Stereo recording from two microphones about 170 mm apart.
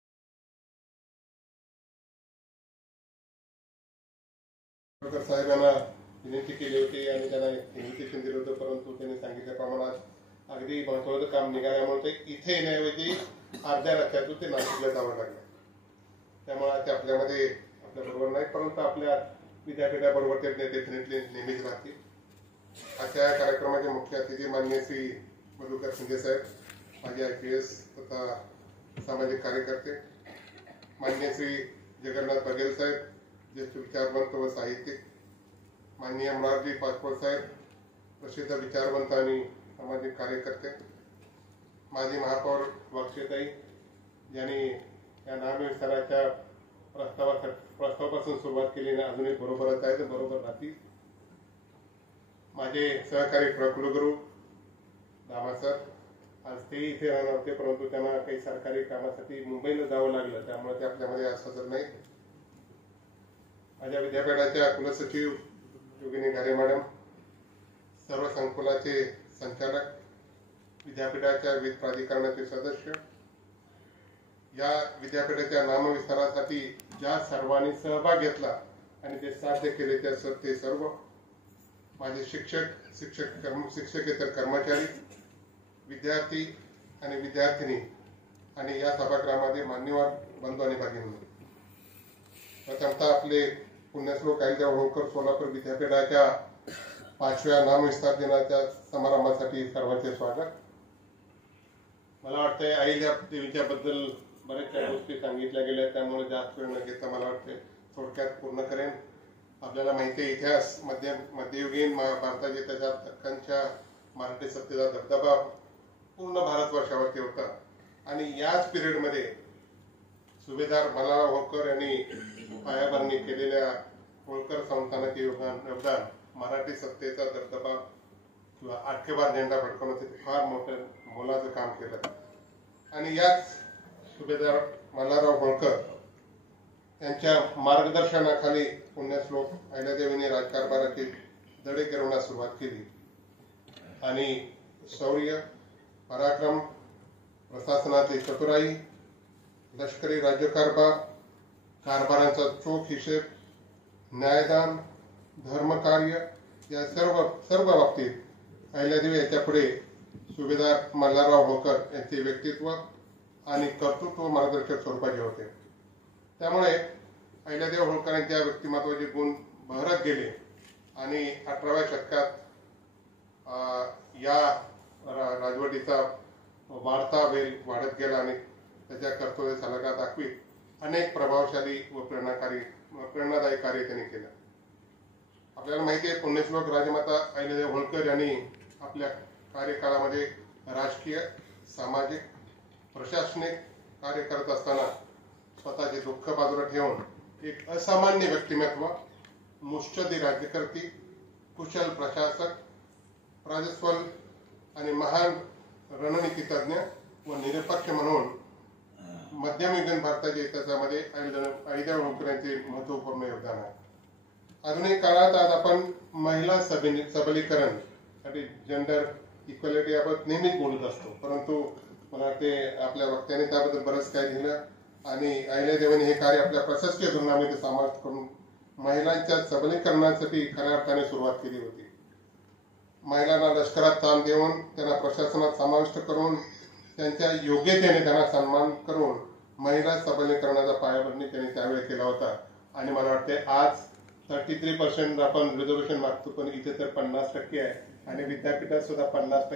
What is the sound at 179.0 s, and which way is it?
A man's voice, 30° left (ahead or behind).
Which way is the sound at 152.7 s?
30° left (ahead or behind).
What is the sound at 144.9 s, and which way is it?
A man's voice, 30° left (ahead or behind).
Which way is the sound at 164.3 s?
30° left (ahead or behind).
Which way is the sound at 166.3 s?
30° left (ahead or behind).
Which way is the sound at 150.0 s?
30° left (ahead or behind).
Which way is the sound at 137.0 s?
30° left (ahead or behind).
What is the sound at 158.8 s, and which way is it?
A man's voice, 30° left (ahead or behind).